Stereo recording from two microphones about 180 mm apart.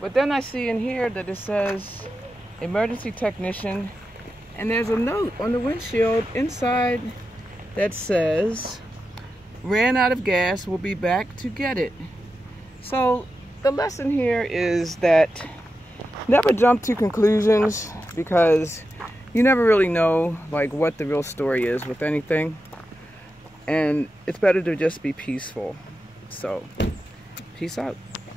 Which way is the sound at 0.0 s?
Centre (ahead or behind).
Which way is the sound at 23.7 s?
5° left (ahead or behind).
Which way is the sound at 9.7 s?
Centre (ahead or behind).